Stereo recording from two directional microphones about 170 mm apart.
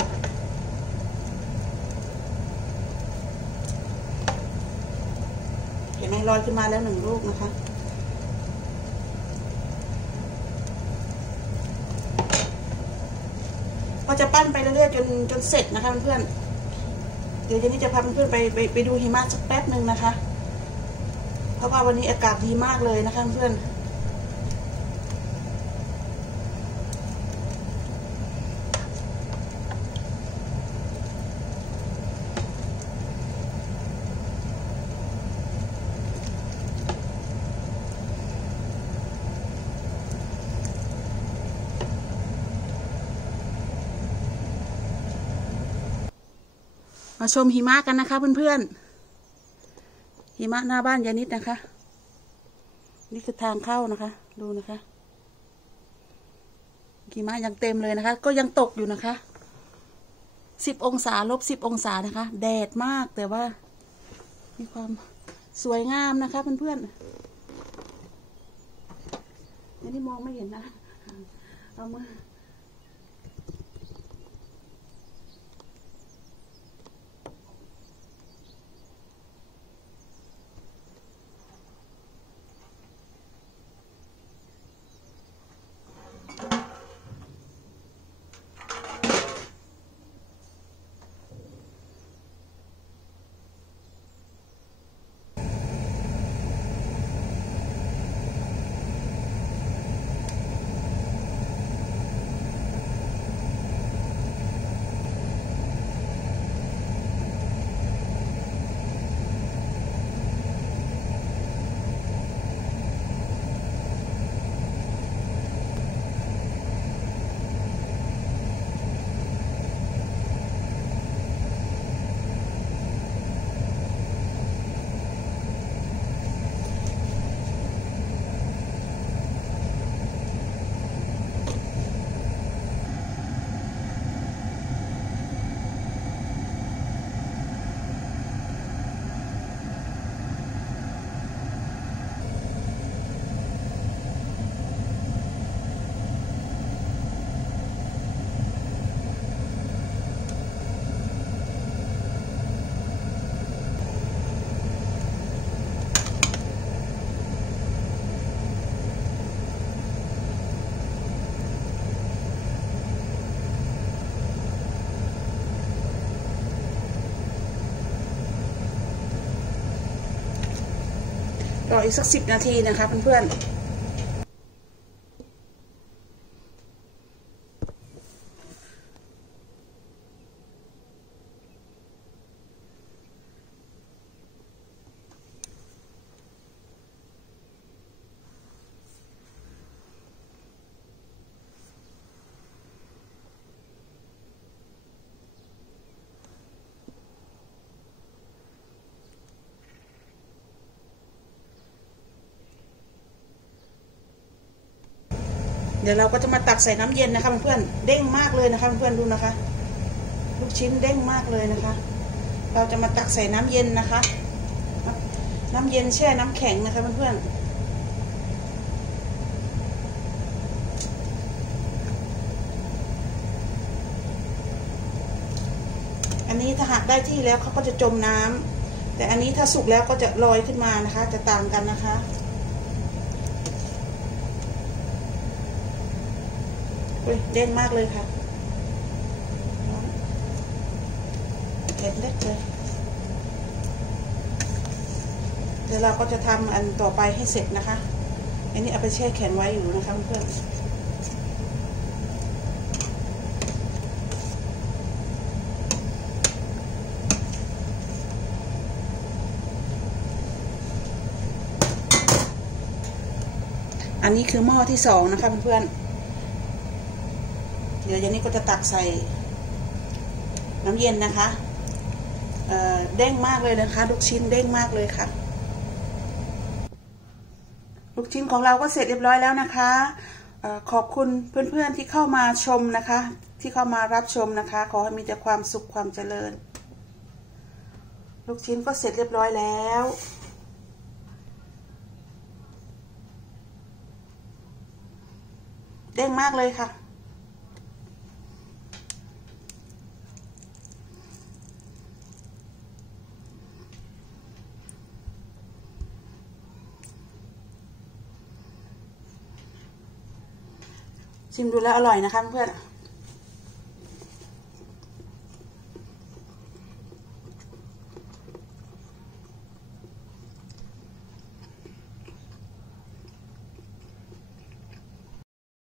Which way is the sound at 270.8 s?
50° right (ahead or behind).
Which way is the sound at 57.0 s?
5° left (ahead or behind).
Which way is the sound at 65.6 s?
30° left (ahead or behind).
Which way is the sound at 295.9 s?
15° left (ahead or behind).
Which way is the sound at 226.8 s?
55° right (ahead or behind).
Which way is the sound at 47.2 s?
5° right (ahead or behind).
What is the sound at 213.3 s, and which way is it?
A woman's voice, 60° right (ahead or behind).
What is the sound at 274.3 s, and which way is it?
A woman's voice, 50° right (ahead or behind).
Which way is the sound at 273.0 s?
60° right (ahead or behind).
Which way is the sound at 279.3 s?
15° left (ahead or behind).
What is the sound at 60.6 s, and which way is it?
A woman's voice, 5° left (ahead or behind).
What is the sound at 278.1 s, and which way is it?
A woman's voice, 10° left (ahead or behind).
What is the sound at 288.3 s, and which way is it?
A woman's voice, 15° left (ahead or behind).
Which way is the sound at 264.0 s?
60° right (ahead or behind).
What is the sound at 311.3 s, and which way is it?
A woman's voice, 25° left (ahead or behind).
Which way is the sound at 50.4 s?
5° left (ahead or behind).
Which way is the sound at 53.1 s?
10° left (ahead or behind).